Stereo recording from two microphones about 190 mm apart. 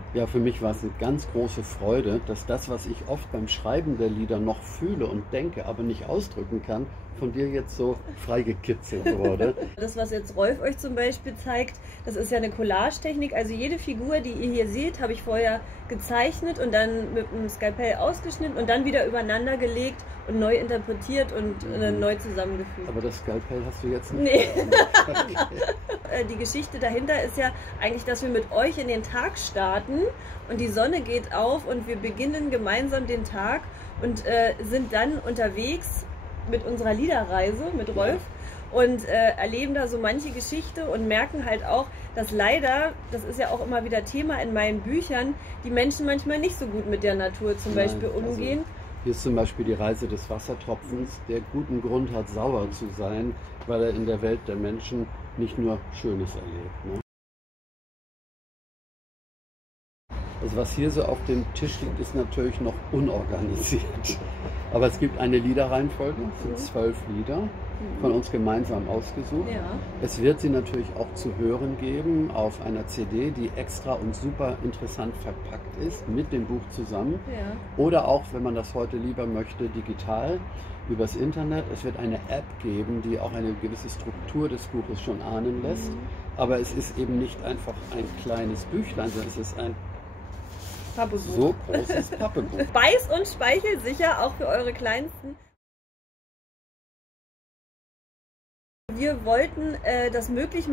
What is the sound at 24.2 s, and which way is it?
A woman's voice, 10° left (ahead or behind).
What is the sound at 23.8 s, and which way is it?
Speech, 10° right (ahead or behind).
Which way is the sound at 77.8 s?
10° right (ahead or behind).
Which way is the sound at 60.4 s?
10° right (ahead or behind).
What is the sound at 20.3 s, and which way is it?
A woman's voice, 10° left (ahead or behind).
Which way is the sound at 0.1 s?
10° right (ahead or behind).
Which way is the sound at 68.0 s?
10° right (ahead or behind).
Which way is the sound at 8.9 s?
10° left (ahead or behind).